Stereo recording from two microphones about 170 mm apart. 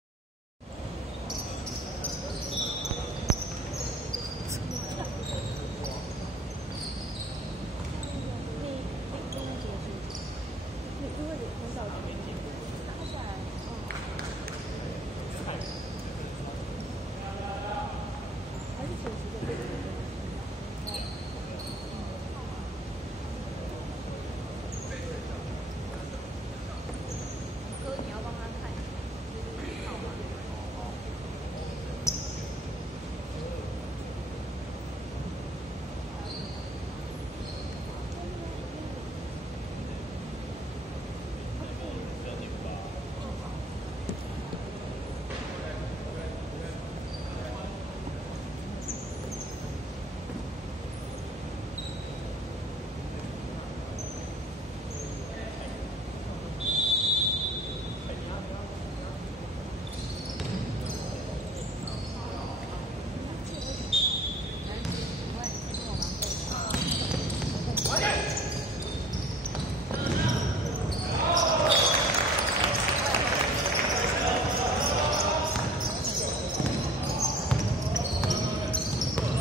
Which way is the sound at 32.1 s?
15° left (ahead or behind).